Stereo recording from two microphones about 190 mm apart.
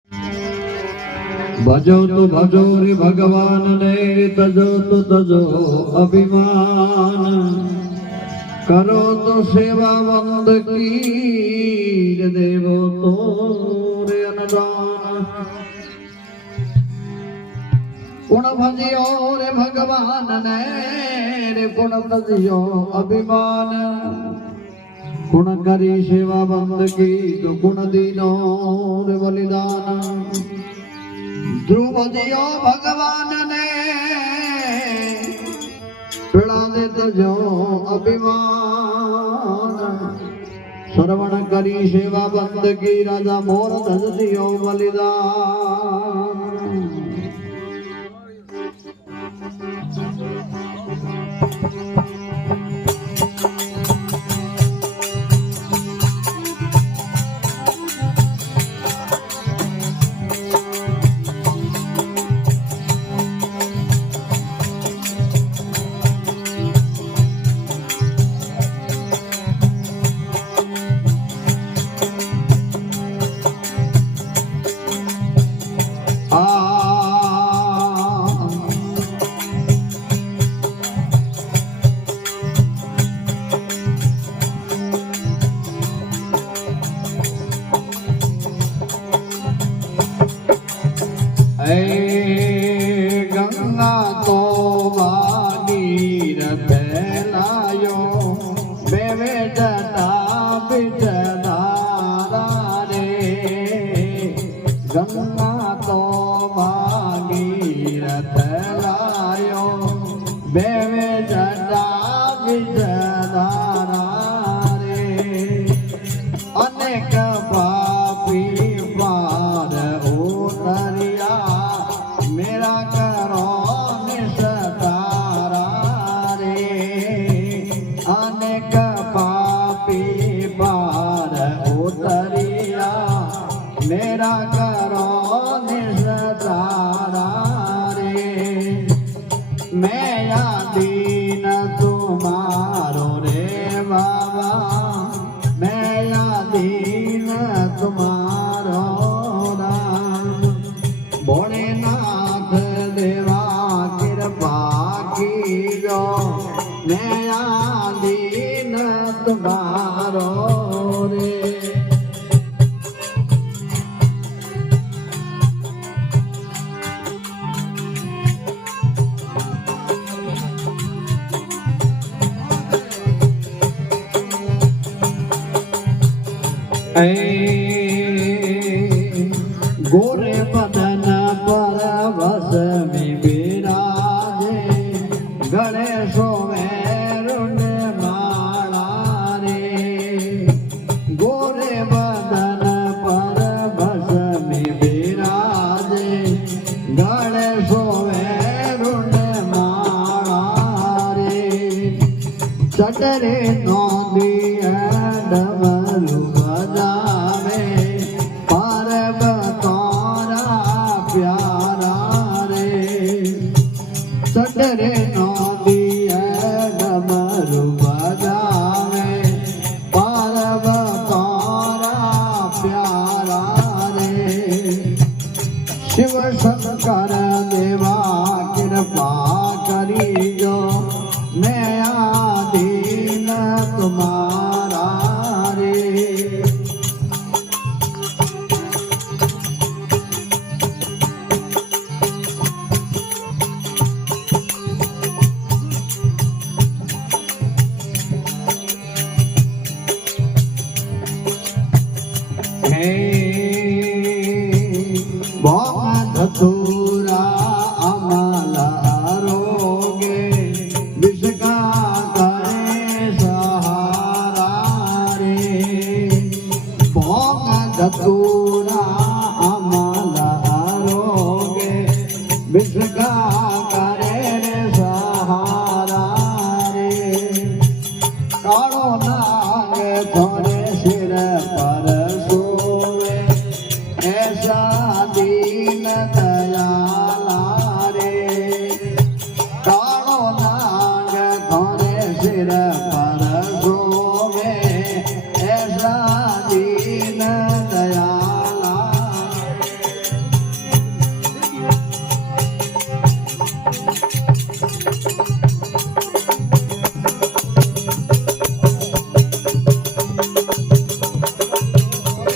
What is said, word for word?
भजो तो भजो रे भगवान ने, तजो तो तजो अभिमान, करो तो सेवा बंद की, देवो तो रे अनुदान। गुण भजियो रे भगवान ने, रे गुण तजियो अभिमान, गुण करी सेवा बंद की, तो गुण दीनो रे बलिदान। ध्रुव जियो भगवान ने, पिड़ा दे तुझो अभिमान, श्रवण करी सेवा बंद की, राजा मोर धज दियो बलिदान। गंगा तो नीर फैलायो, बेवे जटा बिचदारा रे। गंगा तो नीर फैलायो, बेवे जटा बिचदारा रे। अनेक पापी पार उतरिया, मेरा करो निस्तारा रे। अनेक पापी पार उतरिया, मेरा करो निस्तारा रे। मैं या दीन तुम्हारो रे बाबा, मैं या दीन तुम्हारो राम। भोलेनाथ देवा कृपा कीजो, मैं या दीन तुम्हारो रे। गोरे बदन पर भस्मी बिराजे गले सोवे रुंड माला रे गोरे बदन पर भस्मी बिराजे गले सोवे रुंड माला रे चटरे नौंदी डमरू बजावे चटरे नौंदिया डमरू बजावे पार्वतारा प्यारा रे शिव शंकर देवा कृपा करी जो नया दीन तुम्हारा रे धतूरा अमला रोगे विषका करे सहारा रे भोग धतूरा अमला रोगे विषका करे सहारा रे कालो नाग थोड़े सिर पर सोवे ऐसा दीन दयाला रे कालो नाग थोड़े सिर पर सोवे ऐसा दीन दयाला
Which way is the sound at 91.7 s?
45° left (ahead or behind).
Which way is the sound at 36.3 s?
45° left (ahead or behind).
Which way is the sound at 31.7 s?
45° left (ahead or behind).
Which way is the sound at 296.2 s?
60° left (ahead or behind).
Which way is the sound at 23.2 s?
45° left (ahead or behind).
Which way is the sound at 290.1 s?
50° left (ahead or behind).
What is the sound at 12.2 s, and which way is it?
Speech, 50° left (ahead or behind).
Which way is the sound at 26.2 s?
30° left (ahead or behind).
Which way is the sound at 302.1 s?
55° right (ahead or behind).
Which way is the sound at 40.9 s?
50° left (ahead or behind).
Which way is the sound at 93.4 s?
60° left (ahead or behind).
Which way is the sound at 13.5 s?
55° left (ahead or behind).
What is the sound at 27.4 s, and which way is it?
A man's voice, 50° left (ahead or behind).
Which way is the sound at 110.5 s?
45° left (ahead or behind).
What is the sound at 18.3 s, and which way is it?
Speech, 55° left (ahead or behind).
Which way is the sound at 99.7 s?
50° left (ahead or behind).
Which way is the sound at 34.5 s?
45° left (ahead or behind).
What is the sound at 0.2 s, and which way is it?
Music, 10° right (ahead or behind).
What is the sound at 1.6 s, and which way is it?
A man's voice, 55° left (ahead or behind).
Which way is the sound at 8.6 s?
55° left (ahead or behind).